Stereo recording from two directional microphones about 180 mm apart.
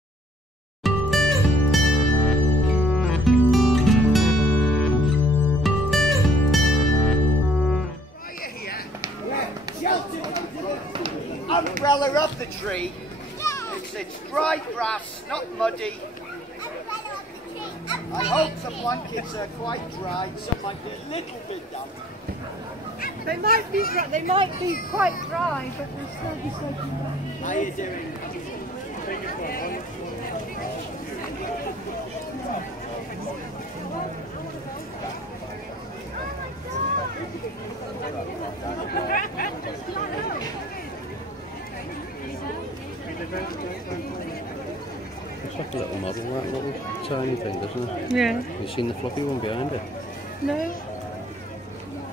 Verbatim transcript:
Umbrella off the tree. Yeah. It's, it's dry grass, not muddy. Umbrella off the tree. Umbrella I hope the blankets are quite dry. Some might be a little bit damp. They might be they might be quite dry, but they'll still be soaking wet. How are you doing? It's like a little model, that little tiny thing, doesn't it? Yeah. Have you seen the floppy one behind it? No.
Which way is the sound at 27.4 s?
45° left (ahead or behind).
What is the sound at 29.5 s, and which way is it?
Speech, 50° left (ahead or behind).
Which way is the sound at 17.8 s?
25° left (ahead or behind).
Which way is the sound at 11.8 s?
20° left (ahead or behind).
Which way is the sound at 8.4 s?
55° left (ahead or behind).